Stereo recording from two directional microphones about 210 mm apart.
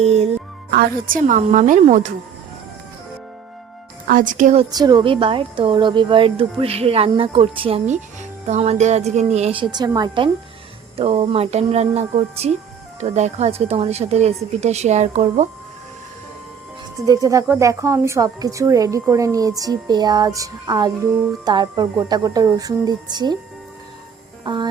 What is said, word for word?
আর হচ্ছে মাম্মামের মধু। আজকে হচ্ছে রবিবার, তো রবিবার দুপুরে রান্না করছি আমি। তো আমাদের আজকে নিয়ে এসেছে মাটন, তো মাটন রান্না করছি। তো দেখো আজকে তোমাদের সাথে রেসিপিটা শেয়ার করব, তো দেখতে থাকো। দেখো আমি সব কিছু রেডি করে নিয়েছি, পেঁয়াজ, আলু, তারপর গোটা গোটা রসুন দিচ্ছি। আর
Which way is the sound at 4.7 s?
20° right (ahead or behind).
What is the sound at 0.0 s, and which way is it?
Speech, 30° right (ahead or behind).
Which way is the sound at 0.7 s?
45° right (ahead or behind).